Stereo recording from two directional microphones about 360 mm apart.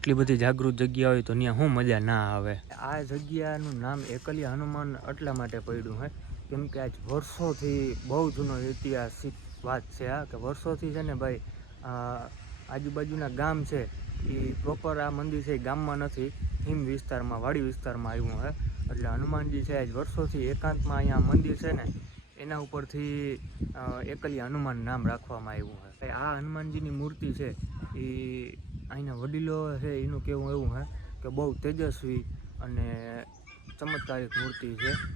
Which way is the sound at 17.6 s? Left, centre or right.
Centre.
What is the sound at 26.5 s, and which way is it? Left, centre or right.
Speech, centre.